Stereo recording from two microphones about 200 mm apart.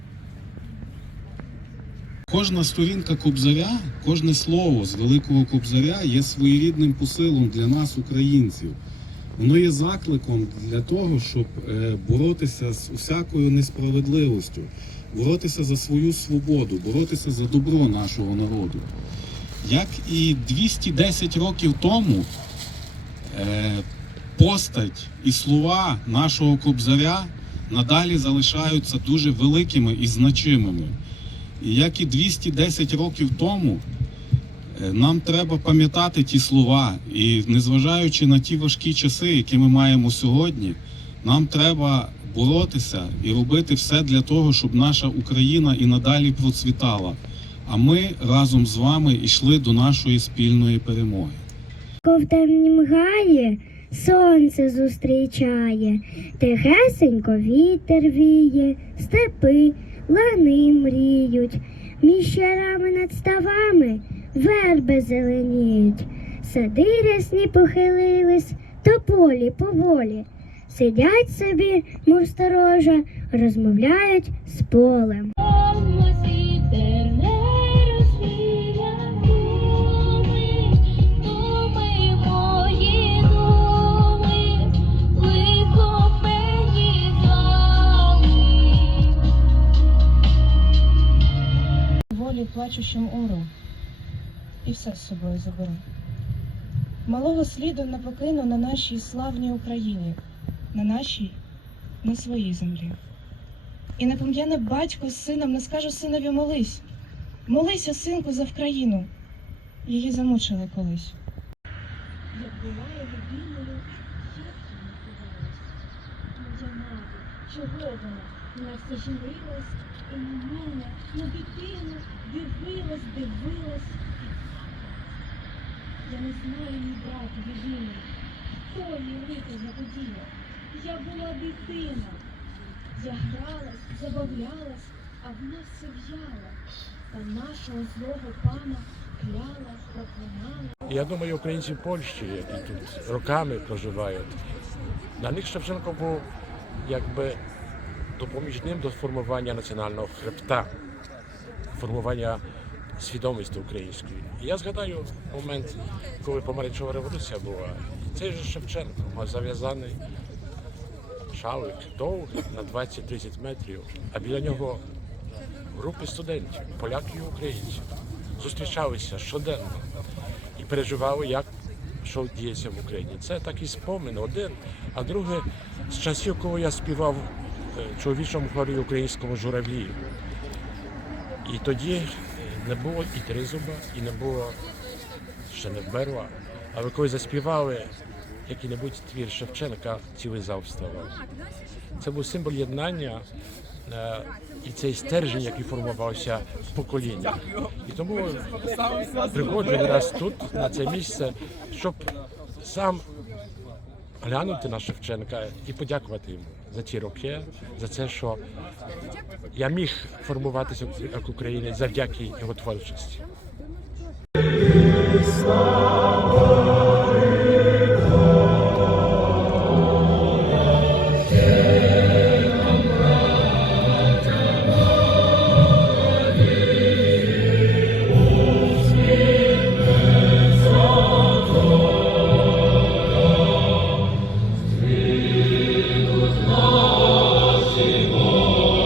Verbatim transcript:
Кожна сторінка Кобзаря, кожне слово з Великого Кобзаря є своєрідним посилом для нас, українців. Воно є закликом для того, щоб боротися з усякою несправедливістю, боротися за свою свободу, боротися за добро нашого народу. Як і двісті десять років тому постать і слова нашого Кобзаря надалі залишаються дуже великими і значимими. І як і двісті десять років тому, нам треба пам'ятати ті слова, і незважаючи на ті важкі часи, які ми маємо сьогодні, нам треба боротися і робити все для того, щоб наша Україна і надалі процвітала, а ми разом з вами йшли до нашої спільної перемоги. В темнім гаї сонце зустрічає, тихесенько вітер віє, степи, лани мріють, між щарами над ставами верби зеленіють, сади рясні похилились, тополі поволі, сидять собі, мов сторожа, розмовляють з полем. Плачущим умру, і все з собою заберу. Малого сліду не покину на нашій славній Україні, на нашій, на своїй землі. І не пом'яне батько з сином, не скаже синові молись. Молися, синку, за Вкраїну. Її замучили колись. Як буває вільною, як її ховалась. Моя мати, чого вона? Вона все журилась і на мене, на дитину дивилась, дивилась і плакала. Я не знаю ні брату, єдиний, хто її лихо заподіяв. Я була дитина. Я гралась, забавлялась, а вона все в'яла. Та нашого злого пана кляла, проклинала. Я думаю, українці в Польщі, які тут роками проживають, на них Шевченко був, якби, допоміжним до формування національного хребта, формування свідомості української. І я згадаю момент, коли помаранчева революція була. Цей же Шевченко мав зав'язаний шалик довгий на двадцять-тридцять метрів, а біля нього групи студентів, поляків і українців, зустрічалися щоденно і переживали, як що діється в Україні. Це такий спомин один, а друге, з часів, коли я співав в чоловічому хорі українському «Журавлі». І тоді не було і Тризуба, і не було ще не Берла. Але коли заспівали який-небудь твір Шевченка, цілий зал вставав. Це був символ єднання і цей стержень, який формувався в поколіннях. І тому приходжу раз тут, на це місце, щоб сам глянути на Шевченка і подякувати йому за ті роки, за це, що я міг формуватися як українець завдяки його творчості.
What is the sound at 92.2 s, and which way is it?
Speech, 25° left (ahead or behind).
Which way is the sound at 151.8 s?
5° left (ahead or behind).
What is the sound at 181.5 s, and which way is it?
Speech, centre (ahead or behind).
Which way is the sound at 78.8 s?
40° right (ahead or behind).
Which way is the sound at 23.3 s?
30° left (ahead or behind).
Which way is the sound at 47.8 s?
30° left (ahead or behind).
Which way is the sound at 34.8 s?
30° left (ahead or behind).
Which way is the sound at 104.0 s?
45° left (ahead or behind).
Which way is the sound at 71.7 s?
45° left (ahead or behind).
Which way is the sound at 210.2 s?
10° right (ahead or behind).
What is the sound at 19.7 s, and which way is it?
Speech, 45° left (ahead or behind).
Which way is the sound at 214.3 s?
Centre (ahead or behind).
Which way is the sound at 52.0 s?
40° left (ahead or behind).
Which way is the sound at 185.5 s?
Centre (ahead or behind).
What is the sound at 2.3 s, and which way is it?
Speech, 35° left (ahead or behind).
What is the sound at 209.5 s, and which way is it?
A man's voice, 5° left (ahead or behind).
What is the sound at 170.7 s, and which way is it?
Speech, 5° left (ahead or behind).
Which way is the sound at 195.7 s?
15° right (ahead or behind).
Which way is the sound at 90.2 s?
35° left (ahead or behind).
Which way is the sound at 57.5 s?
45° left (ahead or behind).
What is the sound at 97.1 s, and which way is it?
A woman's voice, 25° left (ahead or behind).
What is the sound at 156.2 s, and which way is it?
Speech, centre (ahead or behind).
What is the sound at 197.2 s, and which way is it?
Speech, 25° right (ahead or behind).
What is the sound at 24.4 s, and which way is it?
Speech, 30° left (ahead or behind).